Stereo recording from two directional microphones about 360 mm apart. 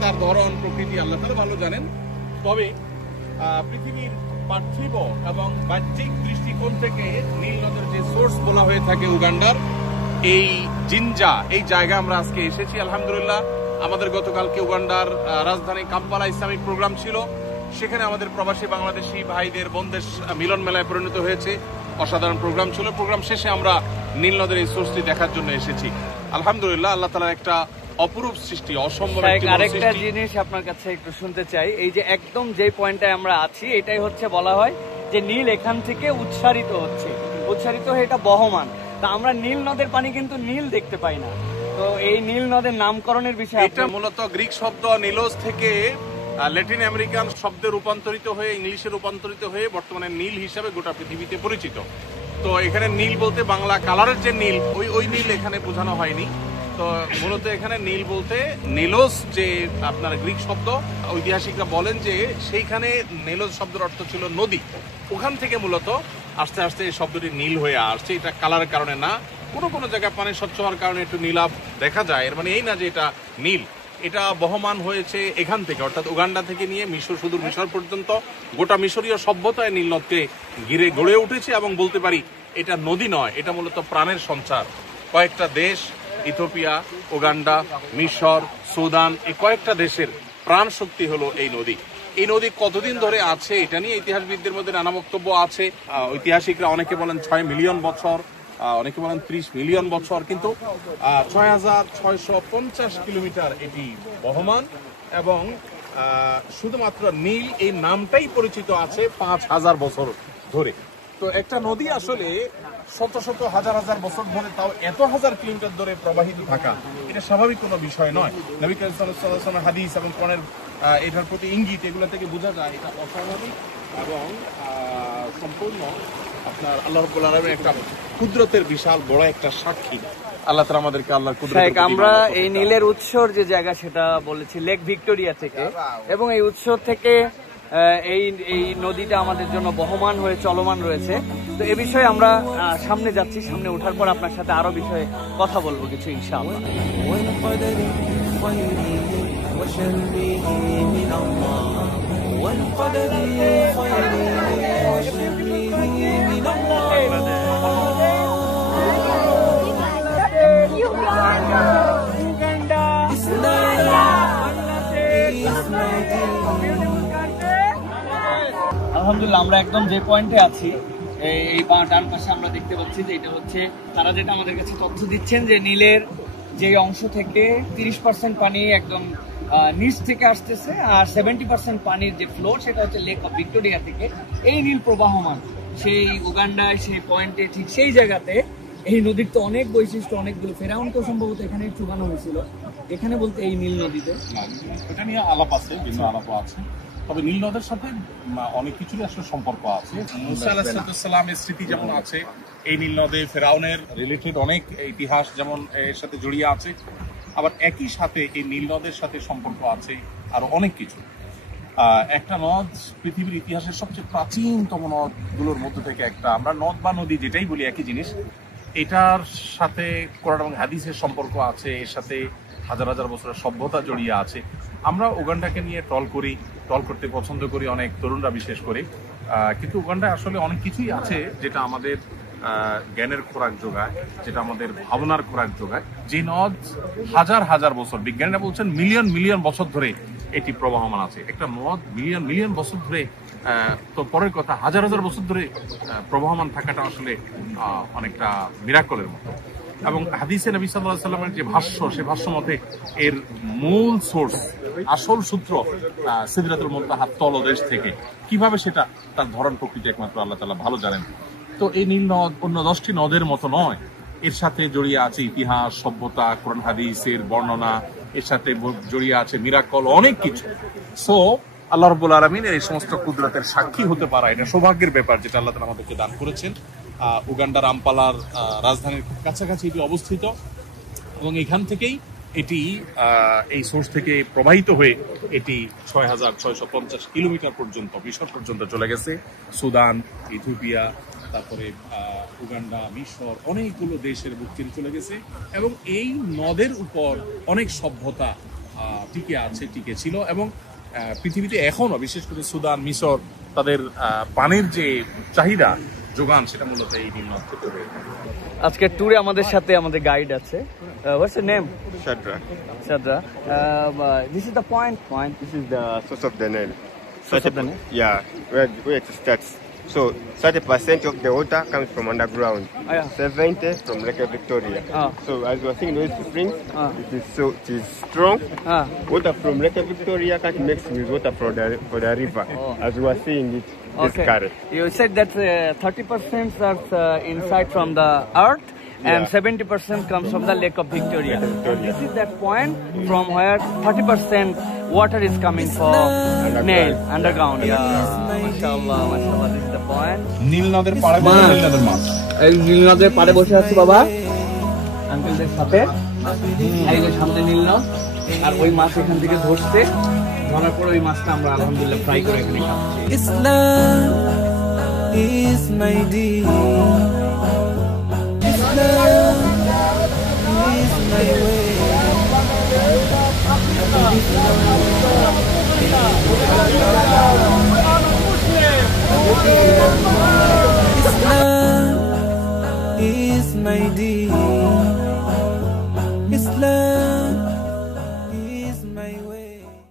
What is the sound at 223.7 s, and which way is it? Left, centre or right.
Speech, centre.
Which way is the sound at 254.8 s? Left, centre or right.
Centre.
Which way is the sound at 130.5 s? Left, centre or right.
Centre.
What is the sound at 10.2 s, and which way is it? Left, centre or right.
Speech, centre.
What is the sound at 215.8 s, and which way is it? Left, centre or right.
Speech, centre.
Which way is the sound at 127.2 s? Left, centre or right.
Left.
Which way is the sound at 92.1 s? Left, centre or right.
Centre.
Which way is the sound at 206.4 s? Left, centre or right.
Centre.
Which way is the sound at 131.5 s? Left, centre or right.
Centre.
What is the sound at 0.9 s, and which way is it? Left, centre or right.
Speech, right.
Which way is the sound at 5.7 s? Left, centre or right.
Centre.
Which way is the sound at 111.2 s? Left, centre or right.
Centre.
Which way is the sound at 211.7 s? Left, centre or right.
Centre.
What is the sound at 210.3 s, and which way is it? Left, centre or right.
Speech, centre.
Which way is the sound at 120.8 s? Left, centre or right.
Left.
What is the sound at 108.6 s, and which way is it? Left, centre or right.
Speech, centre.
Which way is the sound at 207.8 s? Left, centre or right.
Centre.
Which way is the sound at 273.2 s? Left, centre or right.
Centre.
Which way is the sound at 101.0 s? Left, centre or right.
Left.